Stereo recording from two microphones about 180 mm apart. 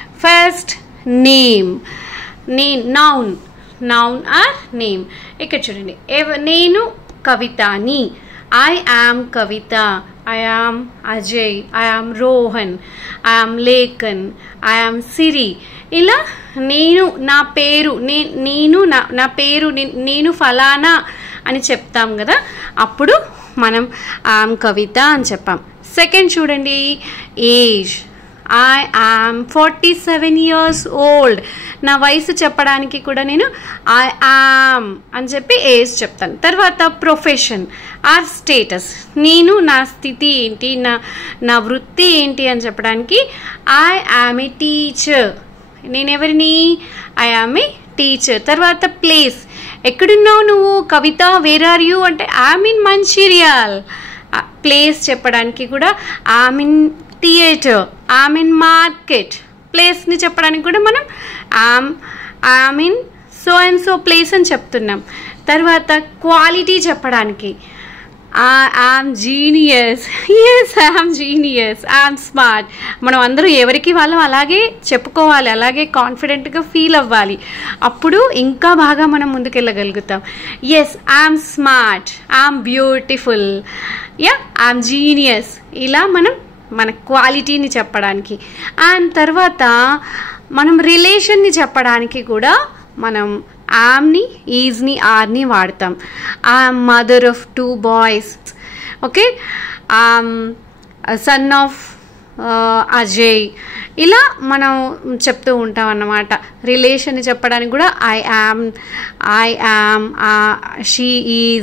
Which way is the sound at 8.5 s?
5° left (ahead or behind).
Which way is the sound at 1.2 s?
35° left (ahead or behind).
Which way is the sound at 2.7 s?
5° left (ahead or behind).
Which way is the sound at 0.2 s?
5° left (ahead or behind).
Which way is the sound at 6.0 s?
10° left (ahead or behind).